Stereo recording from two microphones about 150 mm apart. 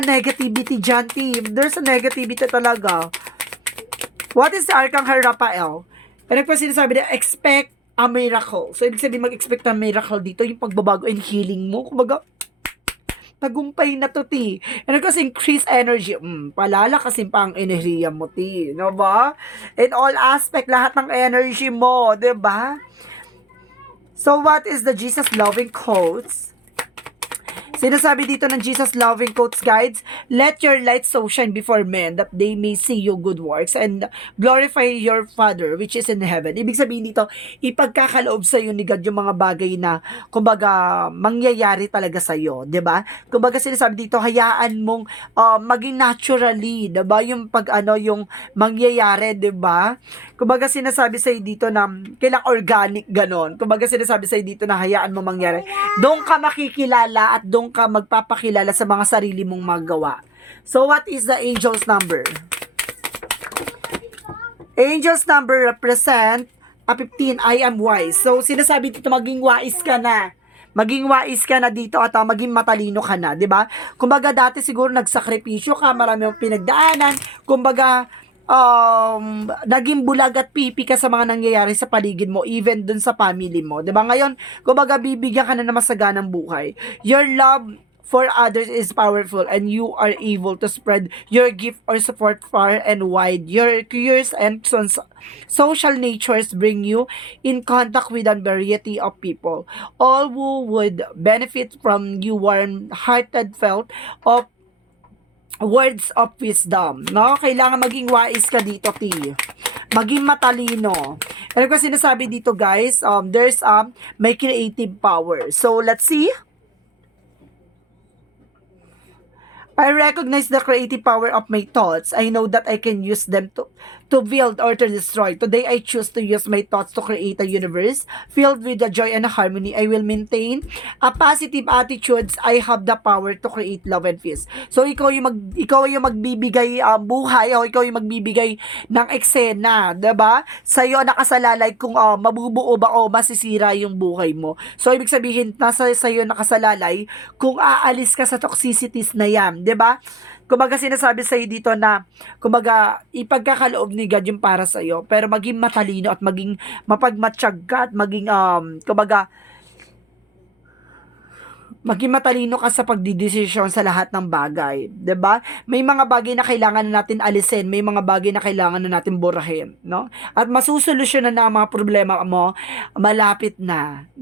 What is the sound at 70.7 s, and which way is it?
A woman's voice, 5° right (ahead or behind).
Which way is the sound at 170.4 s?
45° right (ahead or behind).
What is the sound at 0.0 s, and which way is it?
A woman's voice, 20° right (ahead or behind).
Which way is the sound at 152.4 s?
30° right (ahead or behind).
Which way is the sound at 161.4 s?
30° right (ahead or behind).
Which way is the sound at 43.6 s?
25° right (ahead or behind).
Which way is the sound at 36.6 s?
20° right (ahead or behind).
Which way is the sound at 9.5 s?
35° right (ahead or behind).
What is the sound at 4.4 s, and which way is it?
Speech, 15° right (ahead or behind).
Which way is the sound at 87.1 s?
30° right (ahead or behind).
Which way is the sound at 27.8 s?
25° right (ahead or behind).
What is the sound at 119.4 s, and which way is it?
A woman's voice, 25° right (ahead or behind).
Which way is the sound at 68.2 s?
55° right (ahead or behind).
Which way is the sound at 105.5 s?
35° right (ahead or behind).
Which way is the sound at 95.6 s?
30° right (ahead or behind).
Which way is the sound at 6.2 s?
50° right (ahead or behind).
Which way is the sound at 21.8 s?
15° right (ahead or behind).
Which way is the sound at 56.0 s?
Centre (ahead or behind).